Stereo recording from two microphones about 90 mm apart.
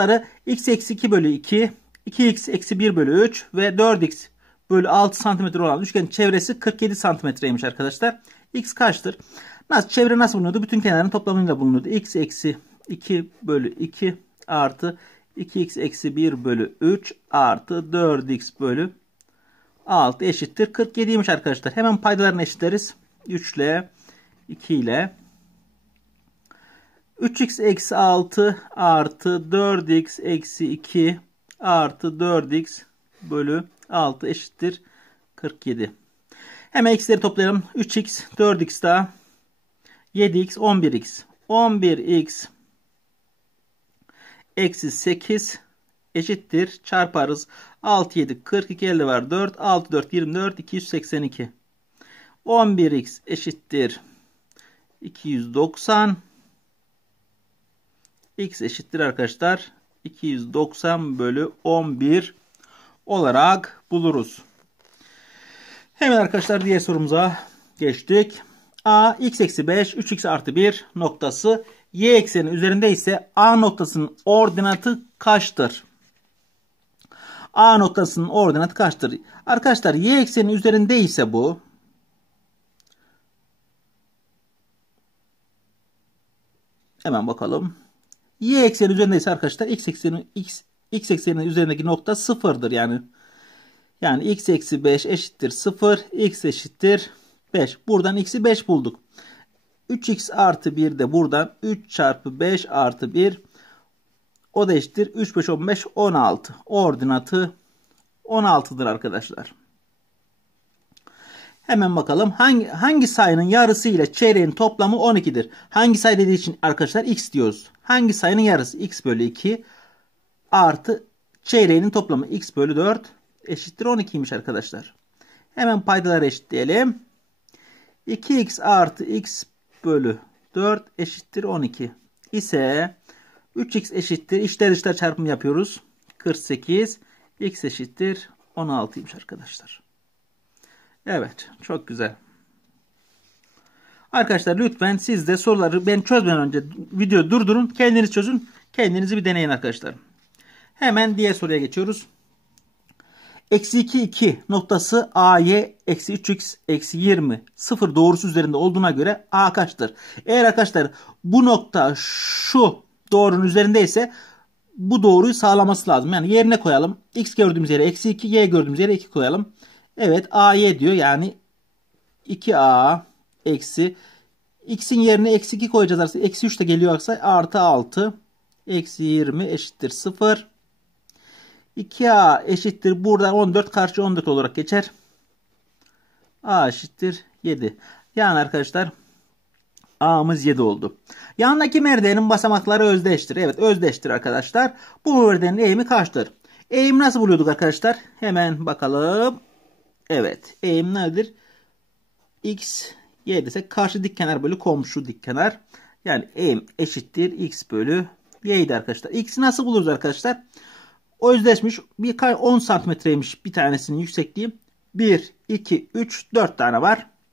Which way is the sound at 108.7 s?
30° left (ahead or behind).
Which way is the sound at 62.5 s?
5° left (ahead or behind).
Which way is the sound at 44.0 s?
20° left (ahead or behind).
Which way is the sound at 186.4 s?
35° left (ahead or behind).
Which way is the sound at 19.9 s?
25° left (ahead or behind).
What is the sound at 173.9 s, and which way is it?
Speech, 55° left (ahead or behind).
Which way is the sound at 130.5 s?
35° left (ahead or behind).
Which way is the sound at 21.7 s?
30° left (ahead or behind).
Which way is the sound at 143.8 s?
25° left (ahead or behind).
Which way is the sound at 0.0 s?
30° left (ahead or behind).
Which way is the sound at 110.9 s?
35° left (ahead or behind).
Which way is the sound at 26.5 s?
25° left (ahead or behind).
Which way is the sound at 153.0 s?
45° left (ahead or behind).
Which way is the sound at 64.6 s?
30° left (ahead or behind).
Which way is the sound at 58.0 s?
15° left (ahead or behind).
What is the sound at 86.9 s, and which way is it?
Speech, 45° left (ahead or behind).